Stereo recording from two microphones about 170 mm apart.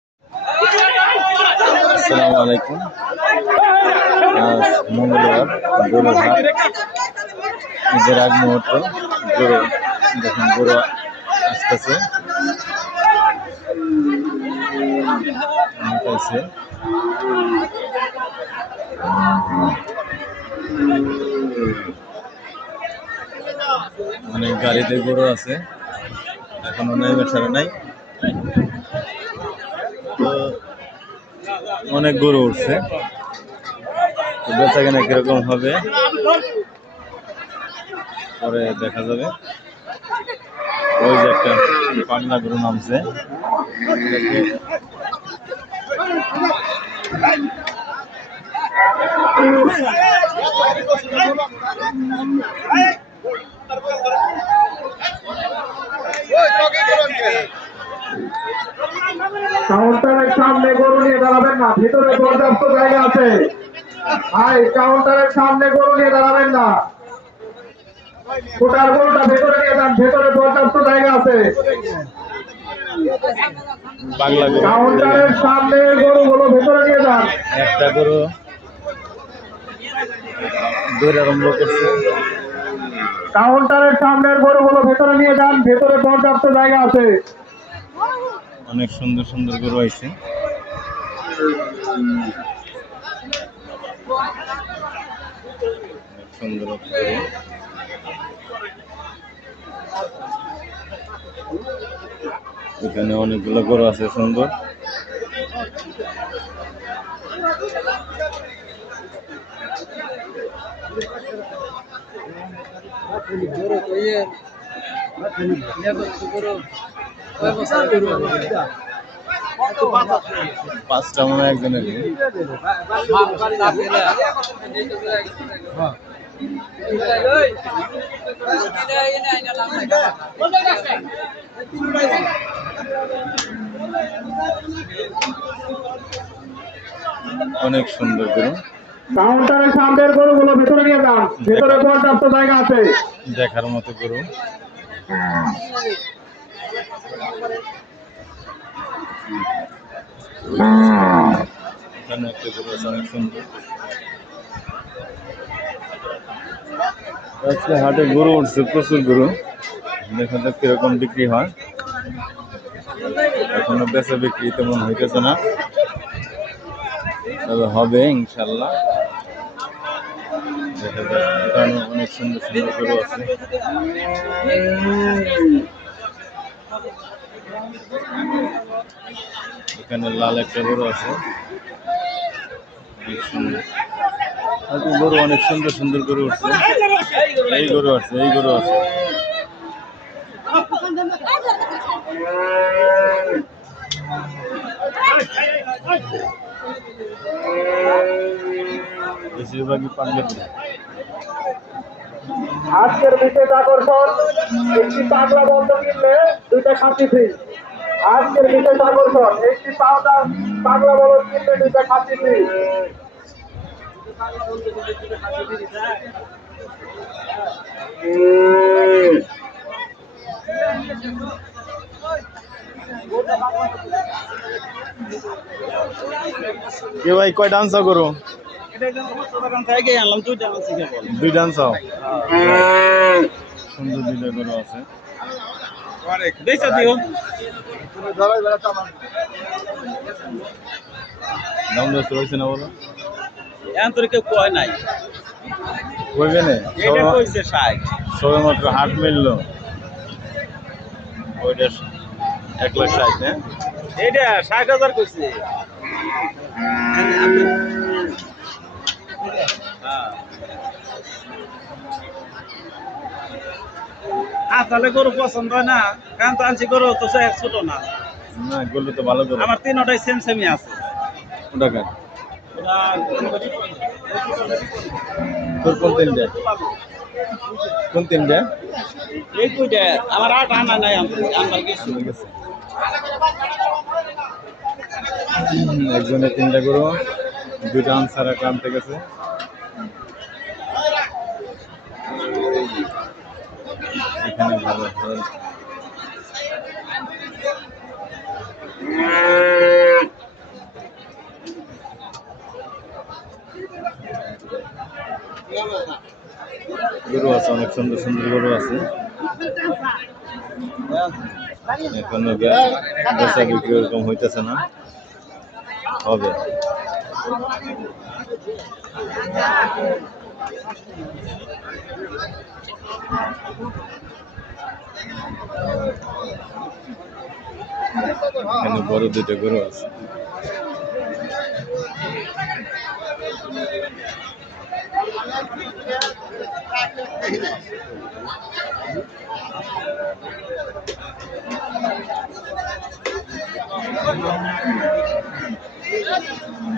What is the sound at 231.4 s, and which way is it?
Speech, 15° right (ahead or behind).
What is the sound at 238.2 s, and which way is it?
A man's voice, 10° left (ahead or behind).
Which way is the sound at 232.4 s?
25° right (ahead or behind).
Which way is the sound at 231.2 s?
30° right (ahead or behind).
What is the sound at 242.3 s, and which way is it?
Speech, 10° right (ahead or behind).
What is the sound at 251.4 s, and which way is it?
Speech, 10° right (ahead or behind).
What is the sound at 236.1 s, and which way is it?
A man's voice, centre (ahead or behind).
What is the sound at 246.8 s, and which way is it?
A man's voice, 5° right (ahead or behind).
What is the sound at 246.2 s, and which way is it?
Speech, 15° right (ahead or behind).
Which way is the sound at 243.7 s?
5° right (ahead or behind).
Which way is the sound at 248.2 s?
15° right (ahead or behind).